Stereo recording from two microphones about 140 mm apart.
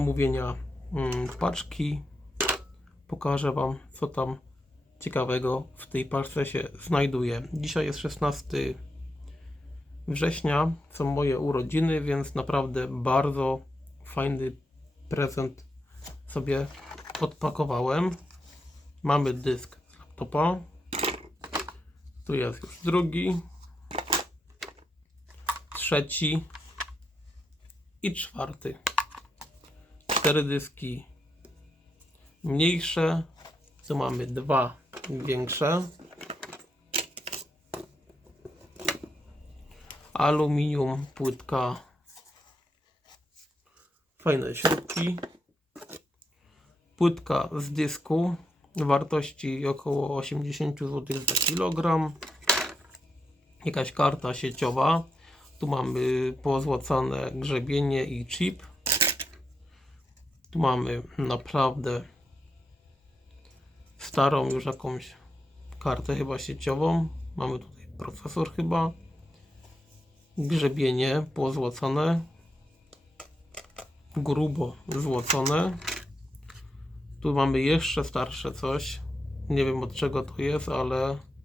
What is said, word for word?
omówienia paczki. Pokażę Wam, co tam ciekawego w tej paczce się znajduje. Dzisiaj jest szesnastego września, są moje urodziny, więc naprawdę bardzo fajny prezent sobie odpakowałem. Mamy dysk z laptopa. Tu jest już drugi, trzeci i czwarty. Cztery dyski mniejsze. Tu mamy dwa większe. Aluminium, płytka. Fajne śrubki. Płytka z dysku wartości około osiemdziesiąt złotych za kilogram. Jakaś karta sieciowa. Tu mamy pozłacane grzebienie i chip. Tu mamy naprawdę starą już jakąś kartę chyba sieciową. Mamy tutaj procesor chyba. Grzebienie pozłacane. Grubo złocone. Tu mamy jeszcze starsze coś. Nie wiem od czego to jest, ale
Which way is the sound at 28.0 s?
10° left (ahead or behind).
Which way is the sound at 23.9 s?
40° right (ahead or behind).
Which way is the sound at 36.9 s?
45° right (ahead or behind).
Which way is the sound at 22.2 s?
15° left (ahead or behind).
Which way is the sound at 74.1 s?
Centre (ahead or behind).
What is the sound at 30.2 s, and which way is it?
Speech, 15° left (ahead or behind).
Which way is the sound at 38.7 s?
Centre (ahead or behind).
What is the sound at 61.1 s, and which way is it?
Speech, 5° left (ahead or behind).